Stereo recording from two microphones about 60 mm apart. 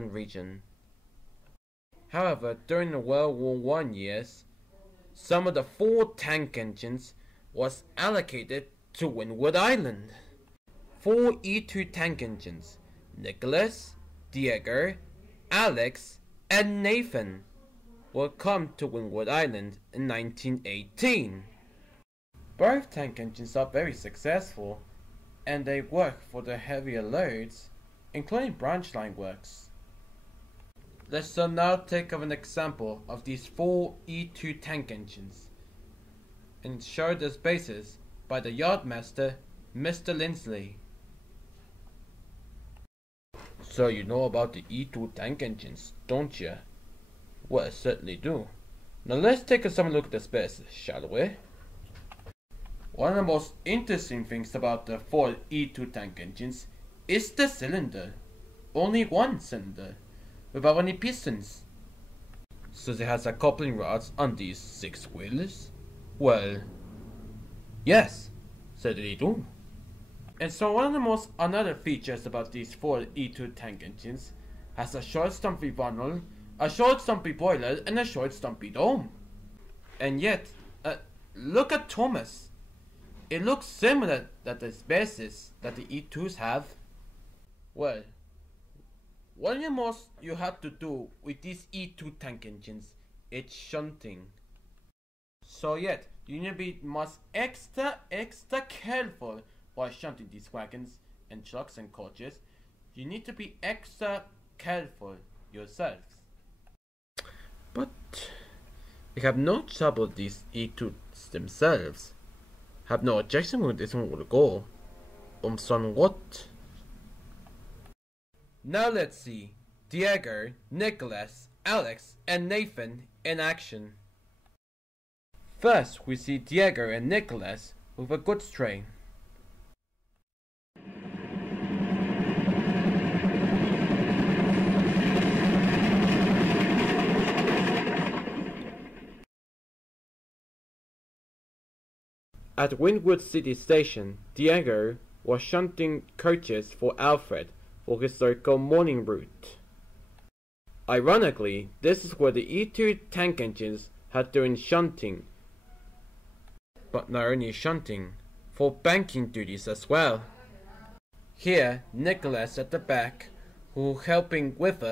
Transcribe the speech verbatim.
region. However, during the World War One years, some of the Ford tank engines was allocated to Windward Island. Four E two tank engines, Nicholas, Diego, Alex, and Nathan, will come to Windward Island in nineteen eighteen. Both tank engines are very successful, and they work for the heavier loads, including branch line works. Let's now take of an example of these four E two tank engines, and show their bases by the yardmaster, Mister Lindsley. So you know about the E two tank engines, don't you? Well, I certainly do. Now let's take a some look at the specs, shall we? One of the most interesting things about the Ford E two tank engines is the cylinder. Only one cylinder, without any pistons. So it has a coupling rods on these six wheelers? Well, yes, certainly do. And so one of the most another features about these Ford E two tank engines has a short stumpy funnel, a short stumpy boiler, and a short stumpy dome. And yet, uh, look at Thomas. It looks similar to the bases that the E twos have. Well, one of the most you have to do with these E two tank engines is shunting. So yet, you need to be much extra extra careful while shunting these wagons and trucks and coaches. You need to be extra careful yourselves. But we have no trouble with these E twos themselves. Have no objection with this one will go. Um, somewhat. Now let's see Diego, Nicholas, Alex, and Nathan in action. First, we see Diego and Nicholas with a goods train. At Windward City Station, Diego was shunting coaches for Alfred for his circle morning route. Ironically, this is where the E two tank engines had doing shunting, but not only shunting, for banking duties as well. Here, Nicholas at the back, who helping with her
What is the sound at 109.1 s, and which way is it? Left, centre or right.
Speech, centre.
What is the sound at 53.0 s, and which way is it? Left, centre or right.
Speech, centre.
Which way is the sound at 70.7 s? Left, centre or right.
Centre.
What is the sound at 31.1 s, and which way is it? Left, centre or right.
Speech, centre.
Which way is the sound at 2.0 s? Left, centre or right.
Centre.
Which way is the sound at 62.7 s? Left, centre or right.
Centre.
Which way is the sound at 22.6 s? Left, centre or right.
Centre.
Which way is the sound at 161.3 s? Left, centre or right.
Centre.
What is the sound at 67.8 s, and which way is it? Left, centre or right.
Speech, centre.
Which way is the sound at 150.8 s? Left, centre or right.
Left.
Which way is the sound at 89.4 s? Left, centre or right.
Centre.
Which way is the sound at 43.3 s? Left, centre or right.
Centre.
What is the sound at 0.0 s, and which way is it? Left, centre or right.
Speech, centre.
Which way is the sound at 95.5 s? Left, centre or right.
Centre.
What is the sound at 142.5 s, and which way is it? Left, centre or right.
A man's voice, left.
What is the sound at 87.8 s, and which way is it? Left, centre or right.
Speech, centre.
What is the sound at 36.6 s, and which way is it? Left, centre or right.
Speech, centre.